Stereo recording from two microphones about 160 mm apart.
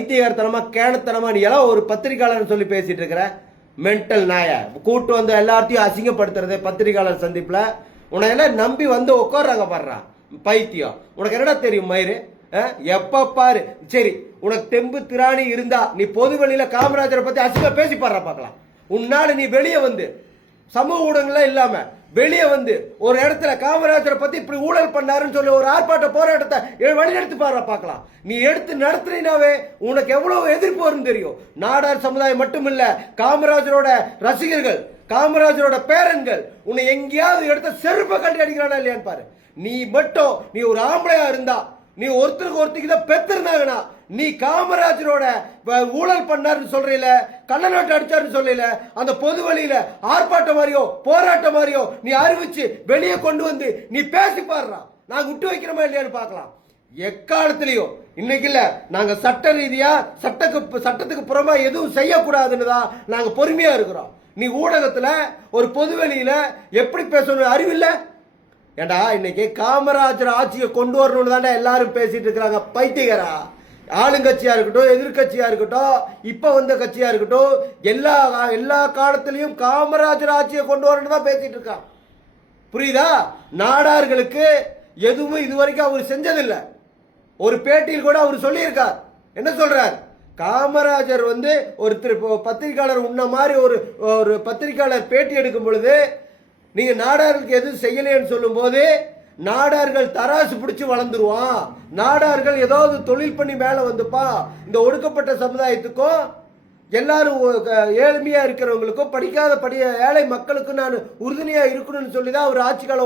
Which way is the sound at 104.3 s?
30° right (ahead or behind).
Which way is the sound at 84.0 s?
15° left (ahead or behind).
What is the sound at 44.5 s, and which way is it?
A man's voice, 10° left (ahead or behind).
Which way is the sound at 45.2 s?
10° left (ahead or behind).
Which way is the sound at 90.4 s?
30° right (ahead or behind).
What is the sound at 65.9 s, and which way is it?
A man's voice, 10° left (ahead or behind).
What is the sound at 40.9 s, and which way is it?
A man's voice, 10° left (ahead or behind).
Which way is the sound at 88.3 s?
15° left (ahead or behind).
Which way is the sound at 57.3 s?
10° left (ahead or behind).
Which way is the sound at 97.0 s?
15° left (ahead or behind).